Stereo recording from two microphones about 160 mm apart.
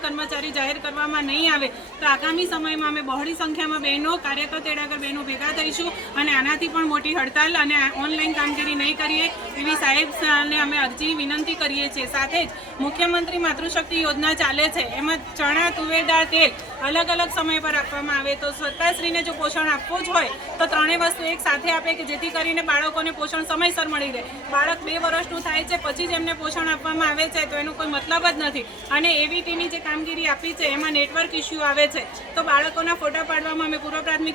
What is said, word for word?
કર્મચારી જાહેર કરવામાં નહીં આવે તો આગામી સમયમાં અમે બહોળી સંખ્યામાં બહેનો કાર્યકર તેડાગર બહેનો ભેગા થઈશું અને આનાથી પણ મોટી હડતાલ અને ઓનલાઈન કામગીરી નહીં કરીએ એવી સાહેબને અમે અરજી વિનંતી કરીએ છીએ। સાથે જ મુખ્યમંત્રી માતૃશક્તિ યોજના ચાલે છે, એમાં ચણા, તુવેર દાળ, તેલ અલગ અલગ સમય પર આપવામાં આવે તો સરકારશ્રીને જો પોષણ આપવું જ હોય તો ત્રણેય વસ્તુ એક સાથે આપે કે જેથી કરીને બાળકોને પોષણ સમયસર મળી રહે। બાળક બે વર્ષનું થાય છે પછી જ એમને પોષણ આપવામાં આવે છે તો એનો કોઈ મતલબ જ નથી। અને એવીટીની જે કામગીરી આપી છે એમાં નેટવર્ક ઇસ્યુ આવે છે તો બાળકોના ફોટા પાડવામાં અમે પૂર્વ પ્રાથમિક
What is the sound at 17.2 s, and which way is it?
A woman's voice, 5° left (ahead or behind).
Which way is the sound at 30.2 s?
35° left (ahead or behind).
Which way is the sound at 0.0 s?
5° left (ahead or behind).